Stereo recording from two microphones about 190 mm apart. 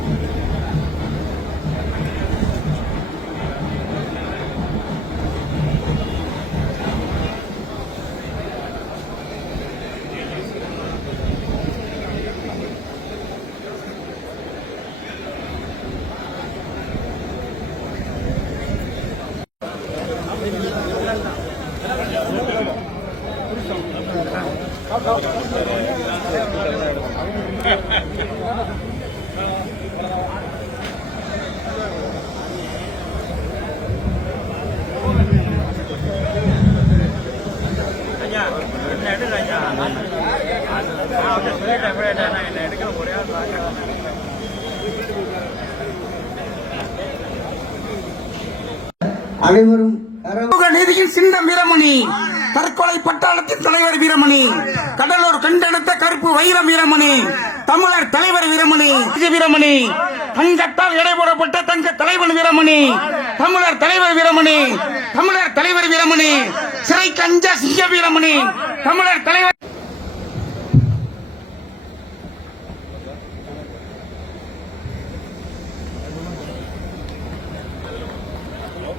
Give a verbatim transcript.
அனைவரும் நீதியின் சின்னம் வீரமணி, தற்கொலை பட்டாளத்தின் தலைவர் வீரமணி, கடலூர் கண்டெடுத்த கருப்பு வைரம் வீரமணி, தமிழர் தலைவர் வீரமணி வீரமணி, தங்கத்தால் எடை போடப்பட்ட தங்க தலைவன் வீரமணி, தமிழர் தலைவர் வீரமணி, தமிழர் தலைவர் வீரமணி, சிறை கஞ்ச சிங்க வீரமணி, தமிழர் தலைவர்.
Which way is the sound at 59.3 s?
Centre (ahead or behind).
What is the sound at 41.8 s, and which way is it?
Speech, centre (ahead or behind).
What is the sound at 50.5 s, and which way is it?
A man's voice, 20° left (ahead or behind).